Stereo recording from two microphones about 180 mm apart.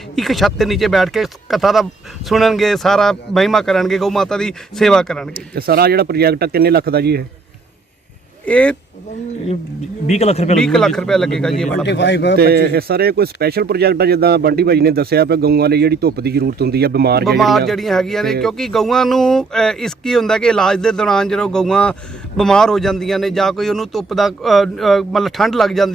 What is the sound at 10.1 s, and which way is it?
Speech, 35° left (ahead or behind).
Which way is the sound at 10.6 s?
5° left (ahead or behind).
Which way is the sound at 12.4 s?
60° right (ahead or behind).